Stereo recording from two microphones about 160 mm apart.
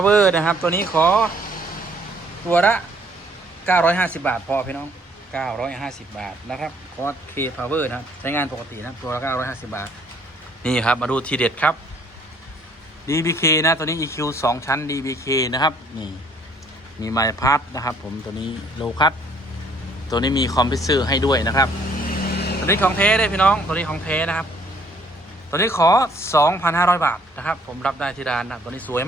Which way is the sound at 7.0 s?
15° left (ahead or behind).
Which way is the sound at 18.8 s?
30° left (ahead or behind).